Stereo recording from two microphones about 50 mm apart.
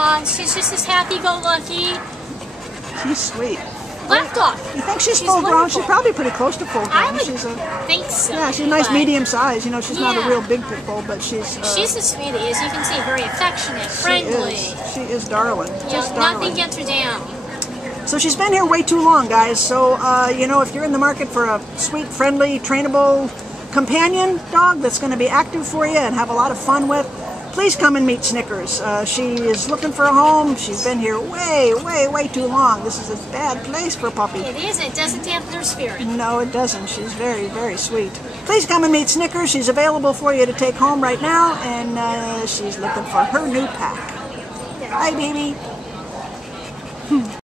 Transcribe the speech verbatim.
Uh, she's just as happy-go-lucky. She's sweet. Left off. You think she's, she's full grown? She's probably pretty close to full grown. I would she's a, think so. Yeah, she's a nice medium size. You know, she's yeah. not a real big pit bull, but she's... Uh, she's a sweetie, as you can see, very affectionate, friendly. She is, she is darling. Yeah, just darling. Nothing gets her down. So she's been here way too long, guys. So, uh, you know, if you're in the market for a sweet, friendly, trainable companion dog that's going to be active for you and have a lot of fun with, please come and meet Snickers. Uh, she is looking for a home. She's been here way, way, way too long. This is a bad place for a puppy. It is. It doesn't dampen her spirit. No, it doesn't. She's very, very sweet. Please come and meet Snickers. She's available for you to take home right now, and uh, she's looking for her new pack. Hi, baby.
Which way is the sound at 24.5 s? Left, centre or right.
Centre.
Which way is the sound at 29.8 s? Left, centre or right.
Centre.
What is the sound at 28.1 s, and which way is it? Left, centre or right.
Speech, centre.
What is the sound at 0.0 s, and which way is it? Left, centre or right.
A woman's voice, centre.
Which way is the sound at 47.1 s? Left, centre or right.
Centre.